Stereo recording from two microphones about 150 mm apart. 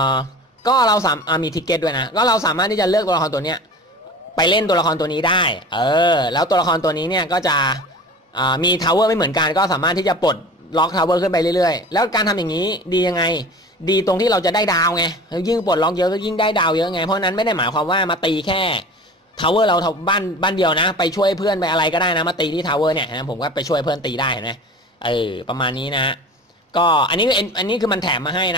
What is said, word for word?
ก็เราสามารถมีทิกเก็ตด้วยนะก็เราสามารถที่จะเลือกตัวละครตัวเนี้ยไปเล่นตัวละครตัวนี้ได้เออแล้วตัวละครตัวนี้เนี่ยก็จะมีทาวเวอร์ไม่เหมือนกันก็สามารถที่จะปลดล็อกทาวเวอร์ขึ้นไปเรื่อยๆแล้วการทำอย่างนี้ดียังไงดีตรงที่เราจะได้ดาวไงยิ่งปลดล็อกเยอะก็ยิ่งได้ดาวเยอะไงเพราะนั้นไม่ได้หมายความว่ามาตีแค่ทาวเวอร์เราบ้านบ้านเดียวนะไปช่วยเพื่อนไปอะไรก็ได้นะมาตีที่ทาวเวอร์เนี่ยนะผมก็ไปช่วยเพื่อนตีได้เห็นไหมเออประมาณนี้นะก็อันนี้อันนี้คือมันแถมมาให้นะ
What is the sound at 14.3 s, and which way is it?
A man's voice, 25° left (ahead or behind).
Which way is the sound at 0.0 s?
30° left (ahead or behind).